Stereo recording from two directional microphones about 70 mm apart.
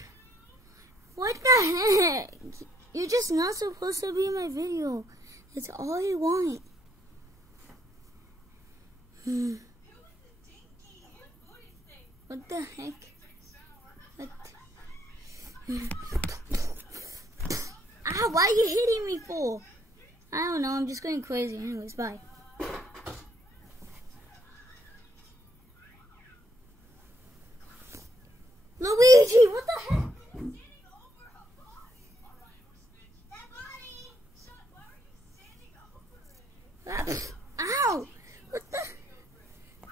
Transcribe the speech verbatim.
What the heck? You're just not supposed to be in my video. It's all you want. Hmm. What the heck? What? Ah, why are you hitting me for? I don't know. I'm just going crazy. Anyways, bye. Luigi, what the heck? Ow! What the?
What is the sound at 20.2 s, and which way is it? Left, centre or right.
A woman's voice, right.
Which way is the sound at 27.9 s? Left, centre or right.
Right.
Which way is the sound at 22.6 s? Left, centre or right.
Centre.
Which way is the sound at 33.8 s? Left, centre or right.
Right.